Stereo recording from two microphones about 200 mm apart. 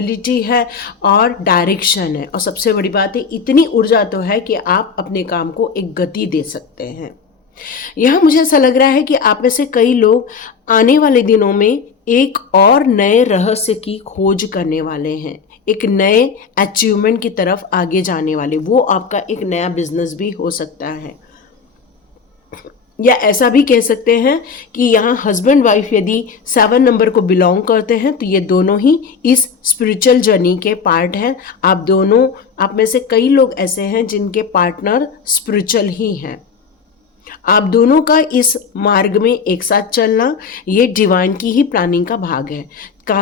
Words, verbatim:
Ability है और direction है, और सबसे बड़ी बात है इतनी ऊर्जा तो है कि आप अपने काम को एक गति दे सकते हैं। यहाँ मुझे ऐसा लग रहा है कि आप में से कई लोग आने वाले दिनों में एक और नए रहस्य की खोज करने वाले हैं, एक नए अचीवमेंट की तरफ आगे जाने वाले। वो आपका एक नया बिजनेस भी हो सकता है, या ऐसा भी कह सकते हैं कि यहाँ हस्बैंड वाइफ यदि सेवन नंबर को बिलोंग करते हैं तो ये दोनों ही इस स्पिरिचुअल जर्नी के पार्ट हैं। आप दोनों, आप में से कई लोग ऐसे हैं जिनके पार्टनर स्पिरिचुअल ही हैं। आप दोनों का इस मार्ग में एक साथ चलना ये डिवाइन की ही प्लानिंग का भाग है।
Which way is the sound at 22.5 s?
45° left (ahead or behind).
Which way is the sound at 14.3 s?
45° left (ahead or behind).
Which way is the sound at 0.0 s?
50° left (ahead or behind).